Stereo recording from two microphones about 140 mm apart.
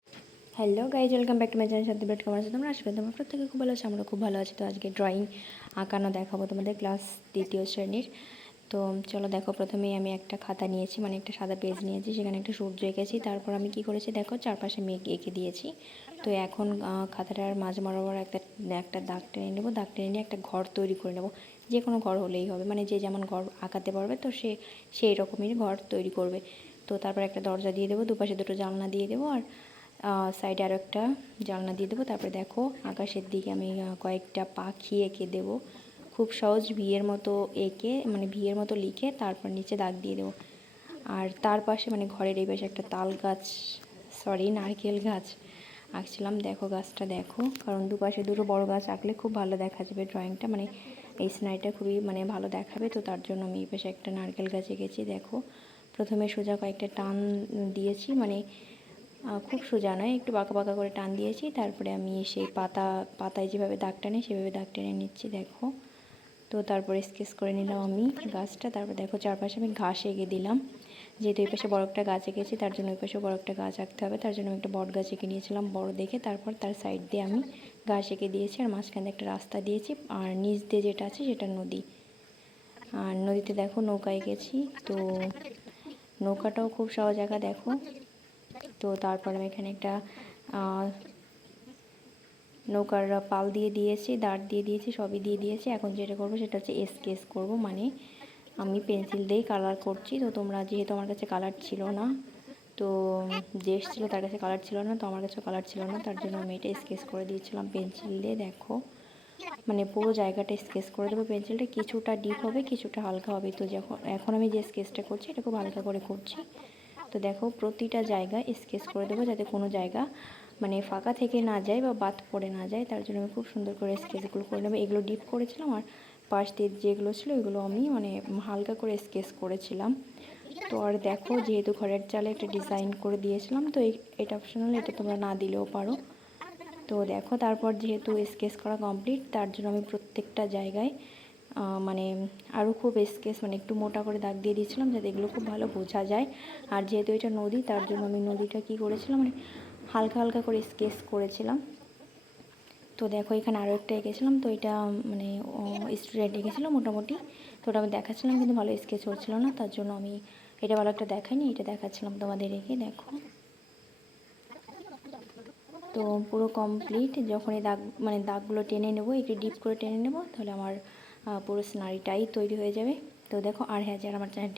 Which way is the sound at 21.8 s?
10° left (ahead or behind).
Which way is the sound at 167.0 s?
5° left (ahead or behind).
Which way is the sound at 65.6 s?
10° left (ahead or behind).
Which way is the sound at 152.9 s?
5° left (ahead or behind).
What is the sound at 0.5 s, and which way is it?
A woman's voice, 15° left (ahead or behind).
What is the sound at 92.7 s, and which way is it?
Speech, centre (ahead or behind).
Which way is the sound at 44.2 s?
10° left (ahead or behind).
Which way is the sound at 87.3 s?
Centre (ahead or behind).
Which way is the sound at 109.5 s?
Centre (ahead or behind).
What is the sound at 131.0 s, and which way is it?
A woman's voice, 5° right (ahead or behind).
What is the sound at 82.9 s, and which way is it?
Speech, centre (ahead or behind).